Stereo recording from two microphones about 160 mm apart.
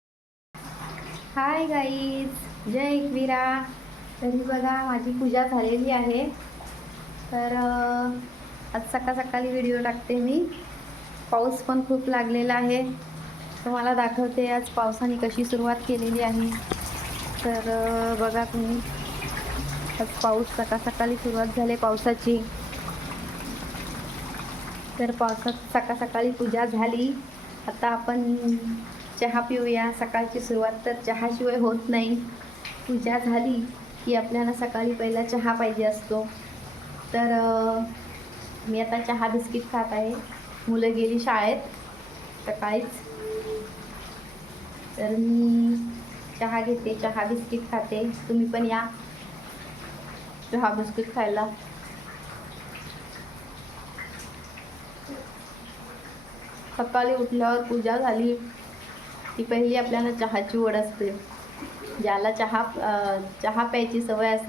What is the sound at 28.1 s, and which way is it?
A woman's voice, 5° right (ahead or behind).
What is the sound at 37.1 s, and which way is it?
Speech, 15° right (ahead or behind).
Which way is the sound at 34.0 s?
15° right (ahead or behind).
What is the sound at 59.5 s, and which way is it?
A woman's voice, 5° right (ahead or behind).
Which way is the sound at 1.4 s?
5° right (ahead or behind).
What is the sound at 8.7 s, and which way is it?
A woman's voice, 5° right (ahead or behind).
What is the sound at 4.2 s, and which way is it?
A woman's voice, 15° left (ahead or behind).